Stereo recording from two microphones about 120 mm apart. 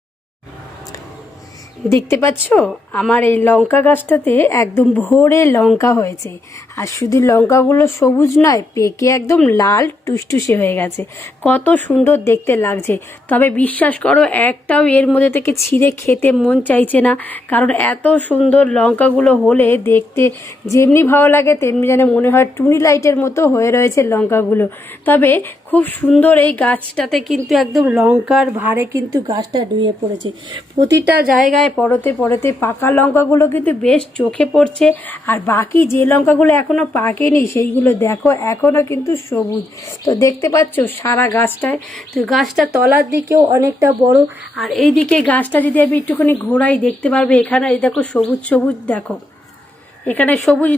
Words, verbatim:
দেখতে পাচ্ছ আমার এই লঙ্কা গাছটাতে একদম ভোরে লঙ্কা হয়েছে। আর শুধু লঙ্কাগুলো সবুজ নয়, পেকে একদম লাল টুসটুসে হয়ে গেছে, কত সুন্দর দেখতে লাগছে। তবে বিশ্বাস করো একটাও এর মধ্যে থেকে ছিঁড়ে খেতে মন চাইছে না, কারণ এত সুন্দর লঙ্কাগুলো হলে দেখতে যেমনি ভালো লাগে তেমনি যেন মনে হয় টুনি লাইটের মতো হয়ে রয়েছে লঙ্কাগুলো। তবে খুব সুন্দর এই গাছটাতে কিন্তু একদম লঙ্কার ভারে কিন্তু গাছটা নুয়ে পড়েছে। প্রতিটা জায়গায় পরতে পরতে পাকা লঙ্কাগুলো কিন্তু বেশ চোখে পড়ছে, আর বাকি যে লঙ্কাগুলো এখনও পাকেনি সেইগুলো দেখো এখনও কিন্তু সবুজ। তো দেখতে পাচ্ছ সারা গাছটায়, তো গাছটা তলার দিকেও অনেকটা বড়, আর এই দিকে গাছটা যদি আমি একটুখানি ঘোরাই দেখতে পারবে এখানে এই দেখো সবুজ সবুজ, দেখো এখানে সবুজ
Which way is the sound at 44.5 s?
Centre (ahead or behind).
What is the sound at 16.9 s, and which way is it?
A woman's voice, 15° left (ahead or behind).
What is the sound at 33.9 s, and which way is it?
A woman's voice, 5° left (ahead or behind).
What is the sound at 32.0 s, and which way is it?
A woman's voice, 15° left (ahead or behind).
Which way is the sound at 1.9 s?
20° left (ahead or behind).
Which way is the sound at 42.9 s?
20° right (ahead or behind).